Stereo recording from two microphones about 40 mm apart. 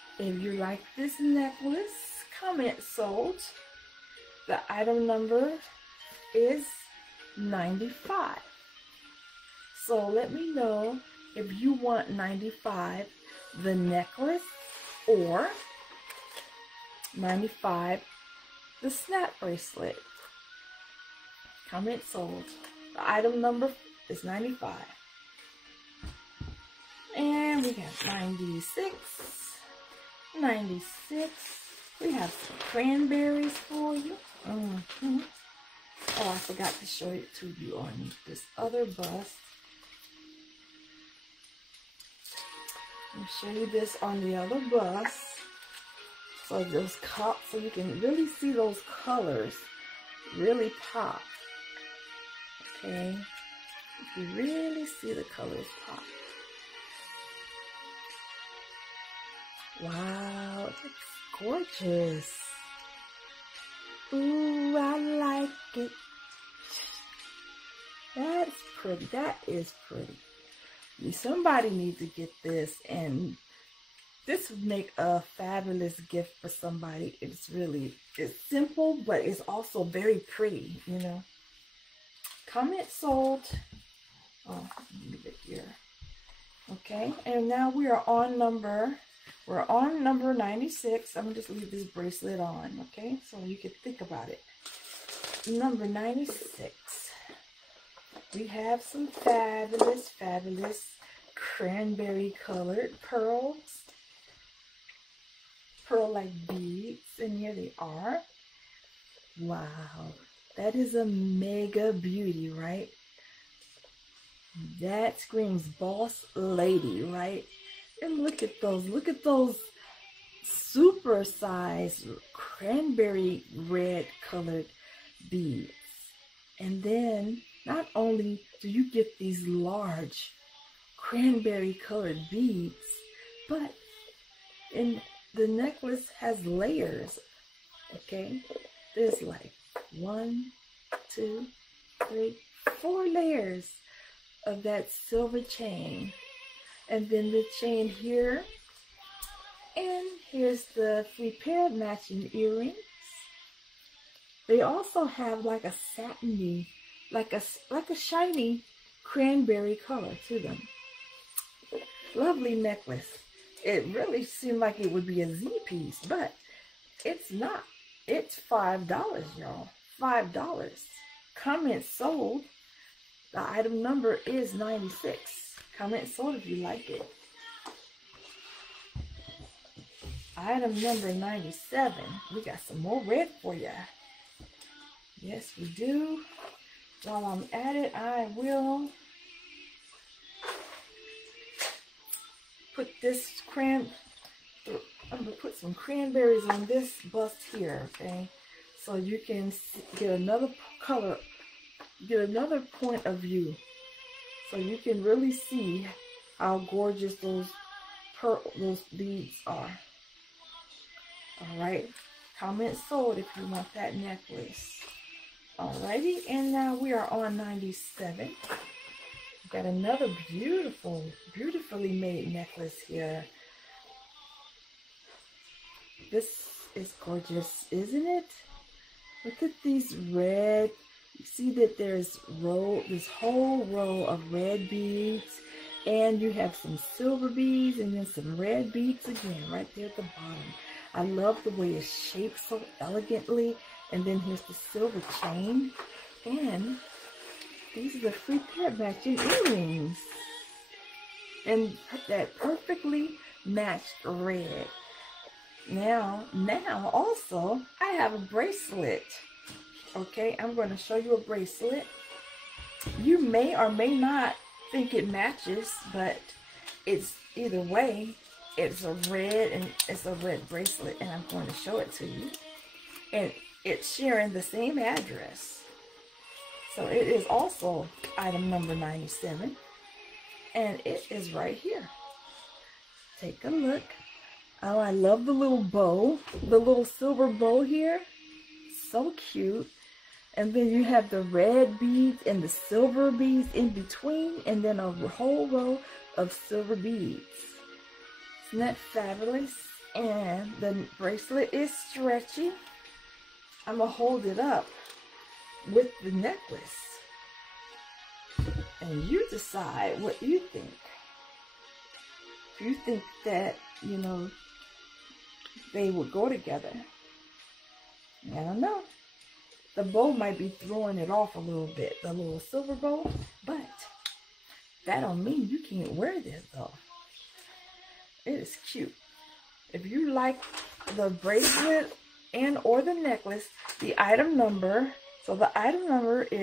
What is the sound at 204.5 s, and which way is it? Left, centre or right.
Speech, centre.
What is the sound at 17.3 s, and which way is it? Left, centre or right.
Speech, centre.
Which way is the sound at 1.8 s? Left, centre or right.
Centre.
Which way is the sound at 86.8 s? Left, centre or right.
Centre.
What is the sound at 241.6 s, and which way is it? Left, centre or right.
Speech, centre.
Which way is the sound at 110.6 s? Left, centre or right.
Centre.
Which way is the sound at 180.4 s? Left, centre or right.
Centre.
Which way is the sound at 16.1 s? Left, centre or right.
Centre.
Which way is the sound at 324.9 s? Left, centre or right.
Centre.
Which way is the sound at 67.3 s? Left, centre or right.
Centre.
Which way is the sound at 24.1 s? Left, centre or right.
Centre.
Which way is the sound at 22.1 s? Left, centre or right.
Centre.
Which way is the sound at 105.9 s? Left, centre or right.
Centre.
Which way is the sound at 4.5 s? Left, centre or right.
Centre.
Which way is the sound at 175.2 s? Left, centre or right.
Centre.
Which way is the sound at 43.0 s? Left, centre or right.
Centre.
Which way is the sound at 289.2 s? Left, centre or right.
Left.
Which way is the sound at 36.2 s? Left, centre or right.
Centre.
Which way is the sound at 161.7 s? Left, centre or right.
Centre.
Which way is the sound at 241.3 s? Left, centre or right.
Left.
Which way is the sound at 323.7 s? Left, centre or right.
Centre.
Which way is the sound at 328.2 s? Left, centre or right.
Centre.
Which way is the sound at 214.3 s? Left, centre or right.
Centre.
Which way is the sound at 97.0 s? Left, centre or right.
Centre.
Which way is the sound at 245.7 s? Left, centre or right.
Centre.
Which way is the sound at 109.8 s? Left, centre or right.
Centre.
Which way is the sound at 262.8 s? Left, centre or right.
Centre.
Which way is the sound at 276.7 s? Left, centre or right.
Centre.